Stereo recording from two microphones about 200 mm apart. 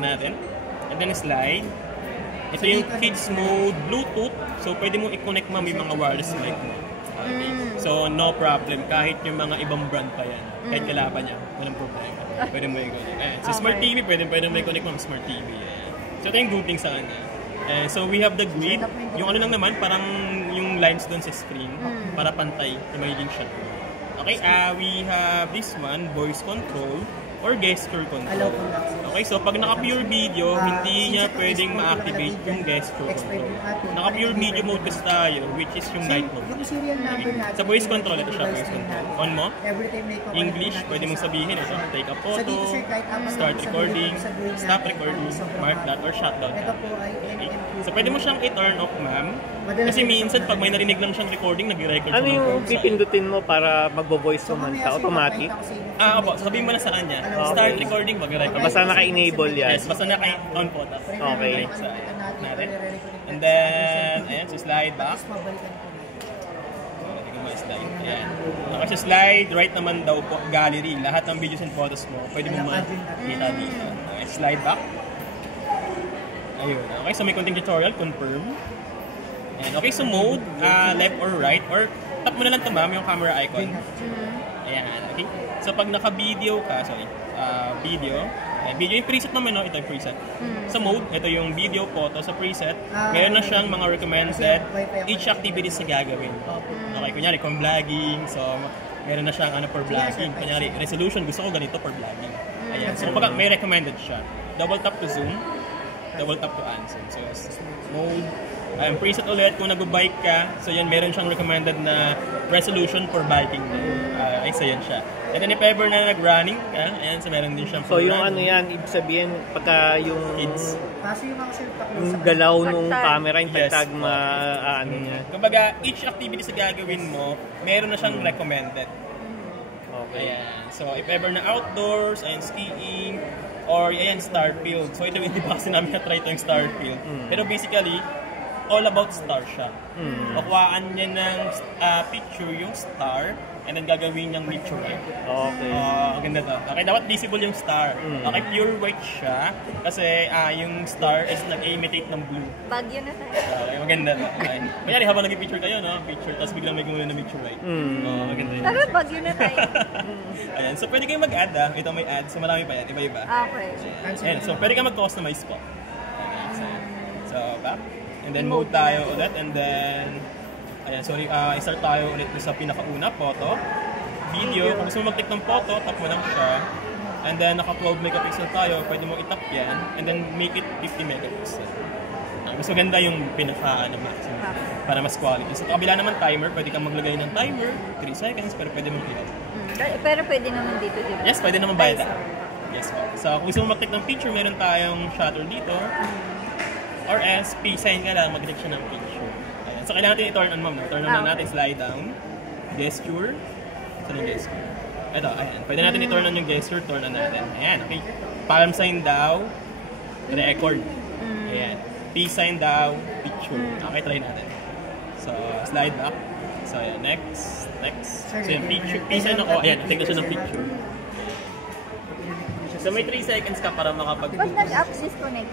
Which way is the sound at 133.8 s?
35° right (ahead or behind).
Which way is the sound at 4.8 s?
35° right (ahead or behind).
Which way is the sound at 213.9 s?
35° right (ahead or behind).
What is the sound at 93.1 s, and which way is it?
A man's voice, 35° right (ahead or behind).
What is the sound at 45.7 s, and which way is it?
A man's voice, 35° right (ahead or behind).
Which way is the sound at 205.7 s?
35° right (ahead or behind).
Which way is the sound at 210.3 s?
35° right (ahead or behind).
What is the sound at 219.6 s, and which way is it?
Speech, 30° right (ahead or behind).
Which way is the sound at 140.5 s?
40° right (ahead or behind).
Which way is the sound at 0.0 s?
35° right (ahead or behind).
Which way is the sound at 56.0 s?
40° right (ahead or behind).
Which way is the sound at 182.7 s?
40° right (ahead or behind).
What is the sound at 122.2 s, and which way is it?
Speech, 15° left (ahead or behind).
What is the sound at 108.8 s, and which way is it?
A man's voice, 35° right (ahead or behind).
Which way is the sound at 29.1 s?
35° right (ahead or behind).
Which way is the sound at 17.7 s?
35° right (ahead or behind).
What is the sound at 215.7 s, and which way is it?
Speech, 35° right (ahead or behind).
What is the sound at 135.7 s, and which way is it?
A man's voice, 35° right (ahead or behind).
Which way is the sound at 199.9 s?
35° right (ahead or behind).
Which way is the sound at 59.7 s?
35° right (ahead or behind).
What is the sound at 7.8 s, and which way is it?
A man's voice, 40° right (ahead or behind).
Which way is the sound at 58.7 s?
10° left (ahead or behind).